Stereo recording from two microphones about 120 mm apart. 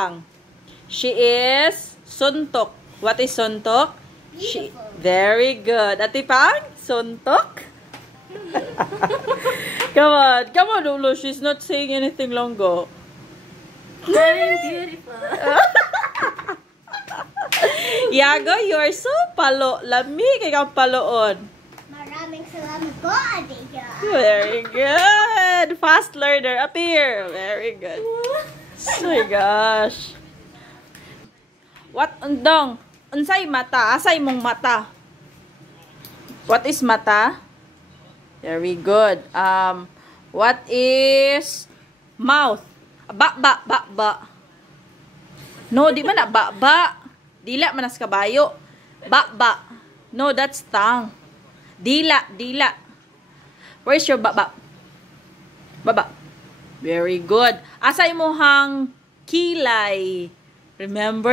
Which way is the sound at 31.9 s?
10° right (ahead or behind).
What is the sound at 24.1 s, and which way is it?
A woman's voice, 10° left (ahead or behind).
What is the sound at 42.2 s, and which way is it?
Speech, 5° right (ahead or behind).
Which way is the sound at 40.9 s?
Centre (ahead or behind).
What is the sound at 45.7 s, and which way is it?
A woman's voice, 5° left (ahead or behind).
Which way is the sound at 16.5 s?
20° left (ahead or behind).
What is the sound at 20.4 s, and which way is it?
Speech, 5° left (ahead or behind).